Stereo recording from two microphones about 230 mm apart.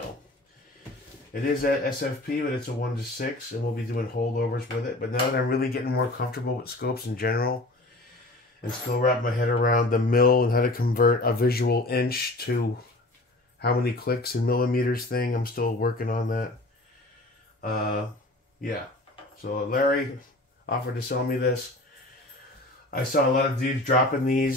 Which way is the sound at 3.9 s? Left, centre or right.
Left.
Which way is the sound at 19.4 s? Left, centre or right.
Left.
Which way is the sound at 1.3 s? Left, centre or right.
Left.